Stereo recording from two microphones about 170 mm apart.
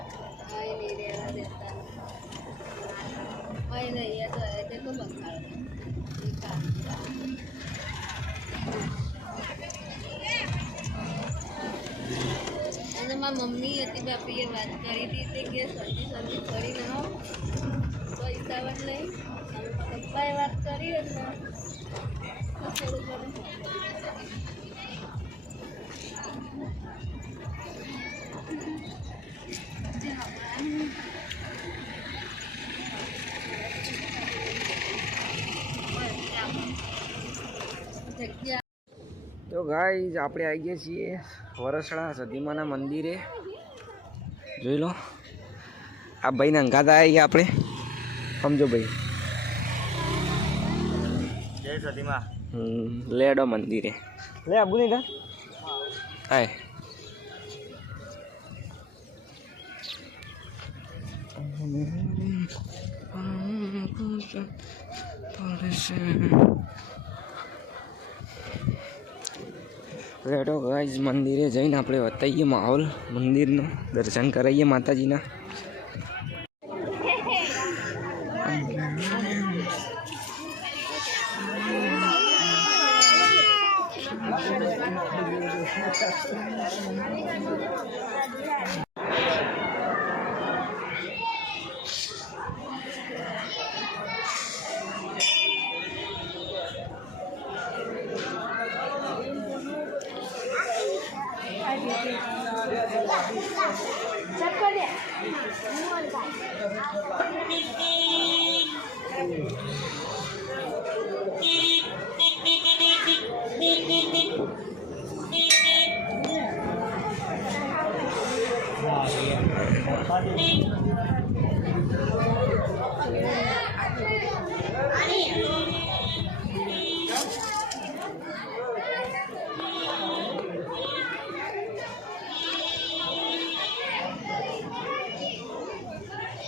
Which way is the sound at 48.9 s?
90° right.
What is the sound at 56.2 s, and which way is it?
Speech, 35° left (ahead or behind).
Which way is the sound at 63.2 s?
5° left (ahead or behind).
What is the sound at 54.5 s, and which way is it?
Speech, 45° left (ahead or behind).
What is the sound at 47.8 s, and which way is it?
Vehicle, 55° right (ahead or behind).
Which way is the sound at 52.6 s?
5° left (ahead or behind).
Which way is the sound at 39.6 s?
10° right (ahead or behind).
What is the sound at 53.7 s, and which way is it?
Speech, 10° left (ahead or behind).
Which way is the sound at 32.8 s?
70° right (ahead or behind).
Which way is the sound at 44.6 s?
Centre (ahead or behind).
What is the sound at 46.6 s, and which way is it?
Speech, 40° left (ahead or behind).